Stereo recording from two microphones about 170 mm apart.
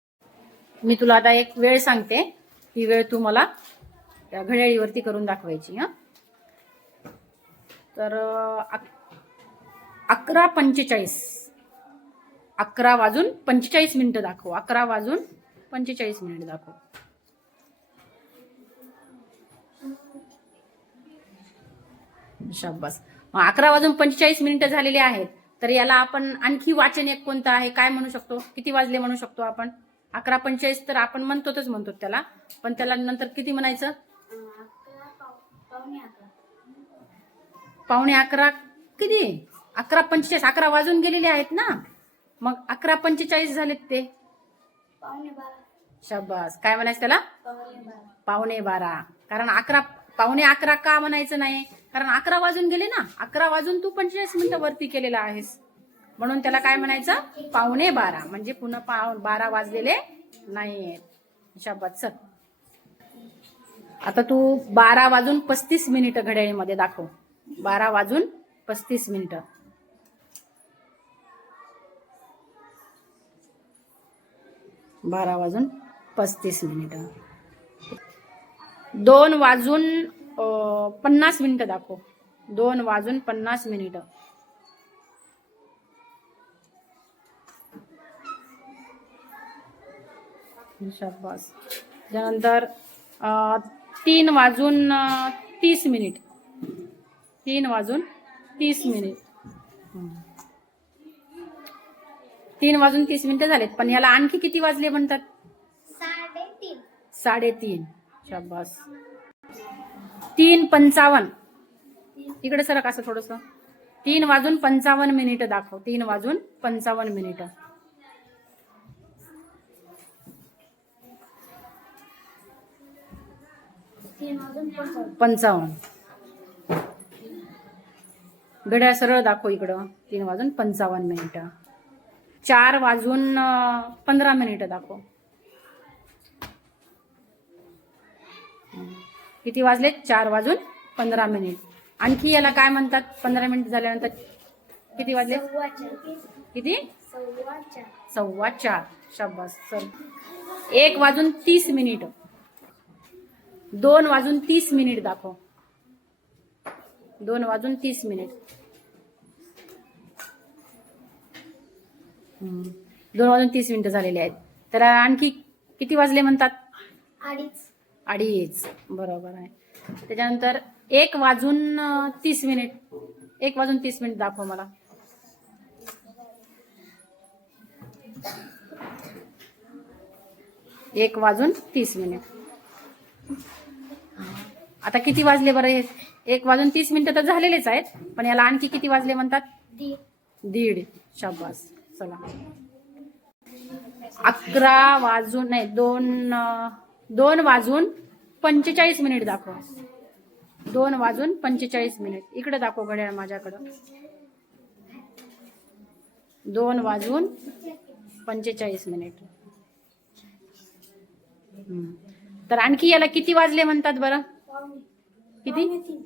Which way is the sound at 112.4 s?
10° right (ahead or behind).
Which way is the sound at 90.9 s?
10° right (ahead or behind).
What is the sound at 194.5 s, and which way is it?
A woman's voice, 10° right (ahead or behind).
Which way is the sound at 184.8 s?
10° right (ahead or behind).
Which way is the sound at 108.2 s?
15° right (ahead or behind).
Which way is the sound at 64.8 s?
15° right (ahead or behind).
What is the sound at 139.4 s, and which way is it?
A woman's voice, 15° right (ahead or behind).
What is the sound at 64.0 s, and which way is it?
A woman's voice, 10° right (ahead or behind).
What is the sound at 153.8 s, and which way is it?
A woman's voice, 15° right (ahead or behind).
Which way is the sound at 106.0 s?
10° right (ahead or behind).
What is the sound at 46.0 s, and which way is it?
A woman's voice, 10° right (ahead or behind).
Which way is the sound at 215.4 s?
5° right (ahead or behind).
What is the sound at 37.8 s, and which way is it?
A woman's voice, 15° right (ahead or behind).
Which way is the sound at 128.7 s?
15° right (ahead or behind).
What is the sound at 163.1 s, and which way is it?
A woman's voice, 15° right (ahead or behind).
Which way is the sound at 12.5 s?
5° right (ahead or behind).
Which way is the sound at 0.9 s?
20° right (ahead or behind).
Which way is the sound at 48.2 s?
10° right (ahead or behind).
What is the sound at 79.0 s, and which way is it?
Speech, 5° right (ahead or behind).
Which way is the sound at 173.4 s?
10° right (ahead or behind).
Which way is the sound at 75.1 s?
15° right (ahead or behind).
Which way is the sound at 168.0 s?
10° right (ahead or behind).